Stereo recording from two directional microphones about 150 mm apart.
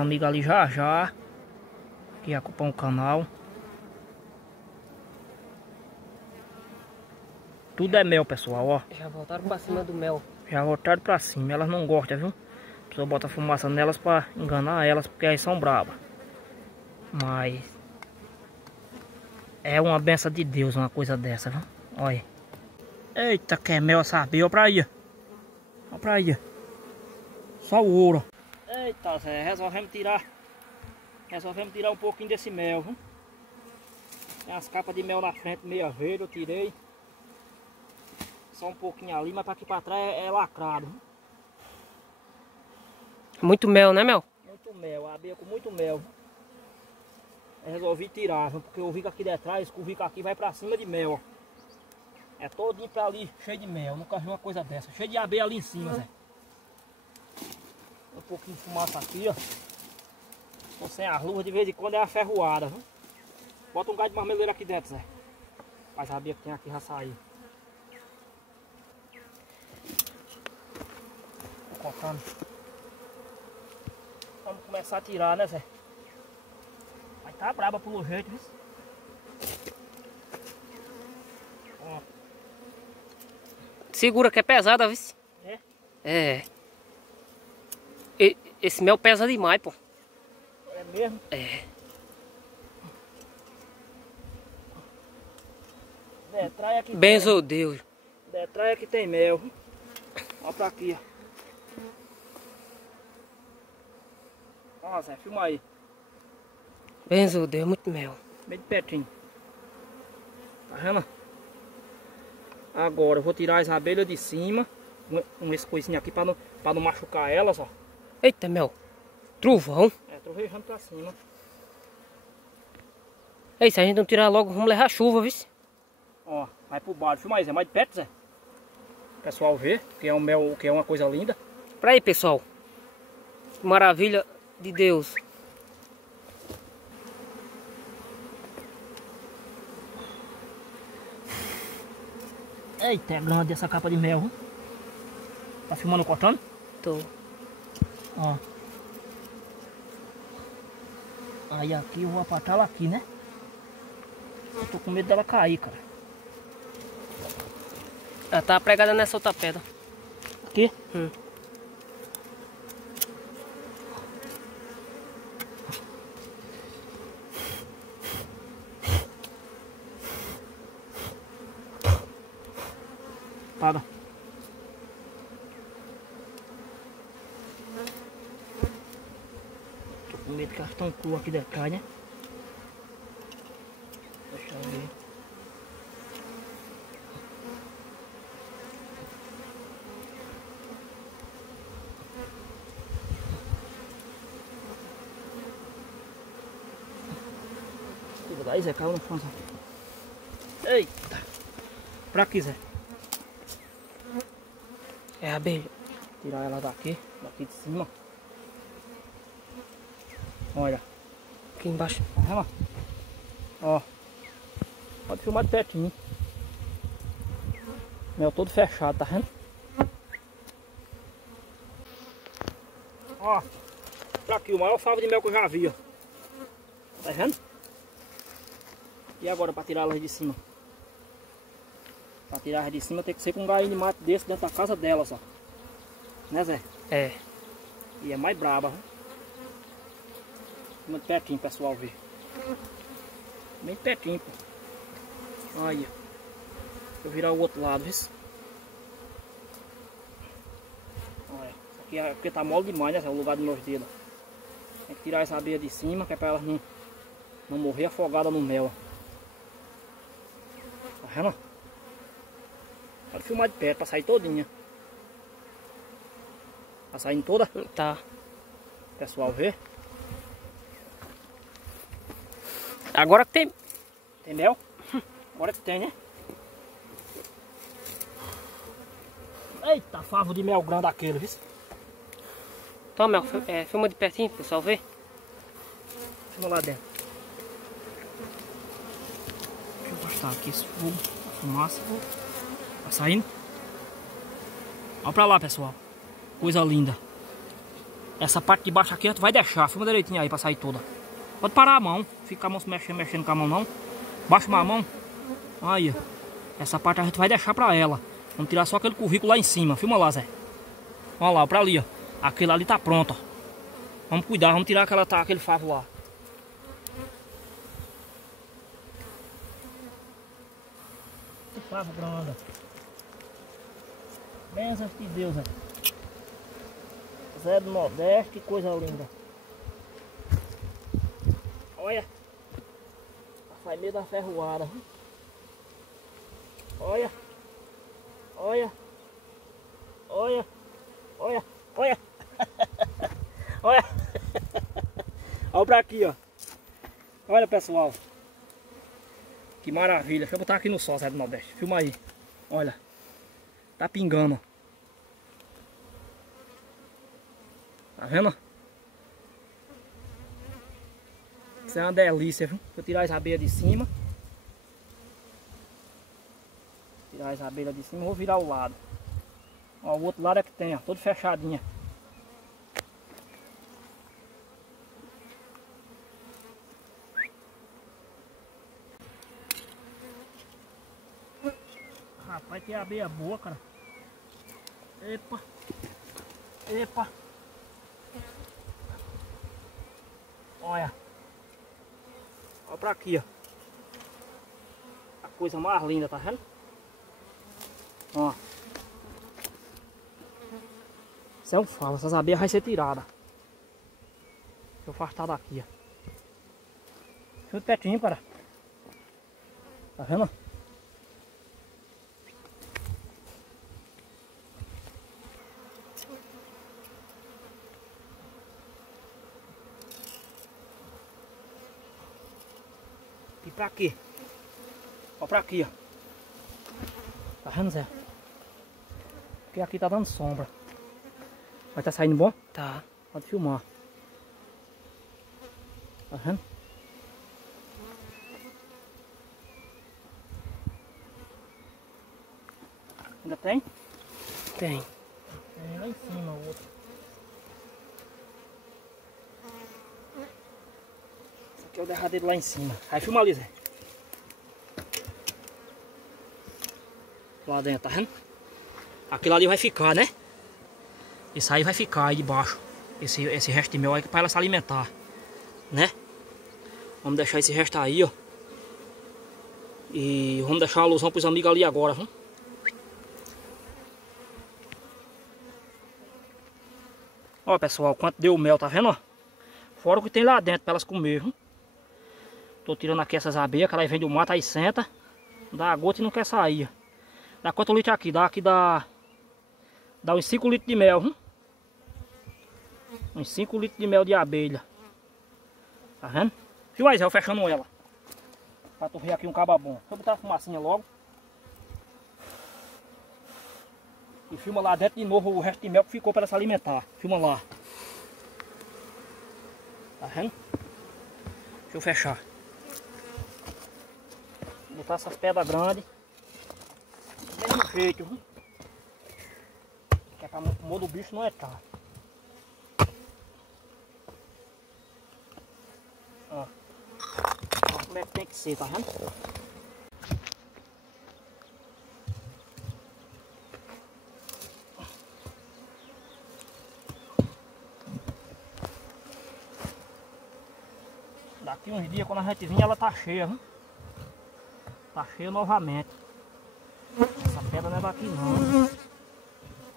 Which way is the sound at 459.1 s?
45° right (ahead or behind).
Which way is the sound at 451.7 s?
50° right (ahead or behind).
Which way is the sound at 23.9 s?
15° right (ahead or behind).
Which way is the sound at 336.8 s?
35° right (ahead or behind).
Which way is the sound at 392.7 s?
45° right (ahead or behind).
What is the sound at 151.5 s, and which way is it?
Bee, 90° right.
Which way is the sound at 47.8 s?
70° right (ahead or behind).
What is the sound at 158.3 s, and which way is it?
Speech, 10° left (ahead or behind).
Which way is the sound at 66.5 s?
30° right (ahead or behind).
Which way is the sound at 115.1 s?
90° right.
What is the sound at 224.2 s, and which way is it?
Speech, 50° right (ahead or behind).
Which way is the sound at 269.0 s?
60° right (ahead or behind).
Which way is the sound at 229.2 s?
40° right (ahead or behind).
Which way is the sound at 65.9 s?
50° right (ahead or behind).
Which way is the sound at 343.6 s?
45° right (ahead or behind).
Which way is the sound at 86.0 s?
Centre (ahead or behind).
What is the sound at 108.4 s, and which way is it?
Bee, 90° right.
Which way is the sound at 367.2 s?
50° right (ahead or behind).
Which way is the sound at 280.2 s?
35° right (ahead or behind).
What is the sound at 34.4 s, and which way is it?
Speech, 50° right (ahead or behind).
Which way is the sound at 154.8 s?
75° right (ahead or behind).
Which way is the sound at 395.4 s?
35° right (ahead or behind).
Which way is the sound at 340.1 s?
40° right (ahead or behind).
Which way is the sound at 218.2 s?
30° left (ahead or behind).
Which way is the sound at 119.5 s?
5° right (ahead or behind).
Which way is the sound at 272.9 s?
15° right (ahead or behind).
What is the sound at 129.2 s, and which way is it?
Bee, 90° right.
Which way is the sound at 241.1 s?
50° right (ahead or behind).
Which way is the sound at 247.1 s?
90° right.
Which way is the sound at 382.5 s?
30° right (ahead or behind).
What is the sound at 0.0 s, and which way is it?
Speech, centre (ahead or behind).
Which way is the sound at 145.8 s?
90° right.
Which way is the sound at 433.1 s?
20° left (ahead or behind).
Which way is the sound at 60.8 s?
40° right (ahead or behind).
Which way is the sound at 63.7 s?
65° right (ahead or behind).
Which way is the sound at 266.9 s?
65° right (ahead or behind).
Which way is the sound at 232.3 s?
55° right (ahead or behind).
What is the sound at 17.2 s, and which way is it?
Speech, 15° right (ahead or behind).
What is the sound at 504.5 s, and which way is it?
Speech, 35° right (ahead or behind).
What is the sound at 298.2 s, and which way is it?
Speech, 40° right (ahead or behind).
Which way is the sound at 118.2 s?
Centre (ahead or behind).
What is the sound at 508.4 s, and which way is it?
Bee, 25° right (ahead or behind).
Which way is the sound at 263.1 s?
70° right (ahead or behind).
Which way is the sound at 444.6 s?
10° right (ahead or behind).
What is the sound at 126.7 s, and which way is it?
Speech, 50° right (ahead or behind).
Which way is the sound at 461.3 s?
30° right (ahead or behind).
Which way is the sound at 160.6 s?
45° right (ahead or behind).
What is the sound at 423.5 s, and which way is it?
Bee, 55° right (ahead or behind).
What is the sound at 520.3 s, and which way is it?
Insect, 30° right (ahead or behind).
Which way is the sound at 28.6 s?
80° right.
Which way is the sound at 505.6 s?
50° right (ahead or behind).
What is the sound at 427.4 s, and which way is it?
Bee, 40° right (ahead or behind).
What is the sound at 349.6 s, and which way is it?
Speech, 90° right.